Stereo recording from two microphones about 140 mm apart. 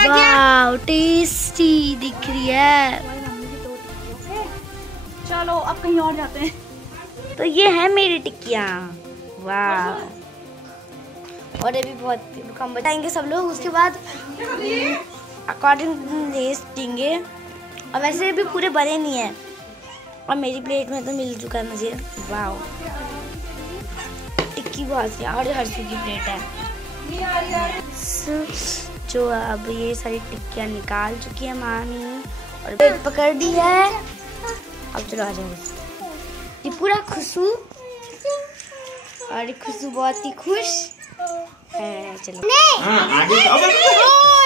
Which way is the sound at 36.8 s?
10° left (ahead or behind).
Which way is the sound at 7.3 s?
10° left (ahead or behind).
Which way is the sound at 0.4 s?
5° left (ahead or behind).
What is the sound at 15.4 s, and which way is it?
A woman's voice, centre (ahead or behind).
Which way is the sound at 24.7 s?
5° left (ahead or behind).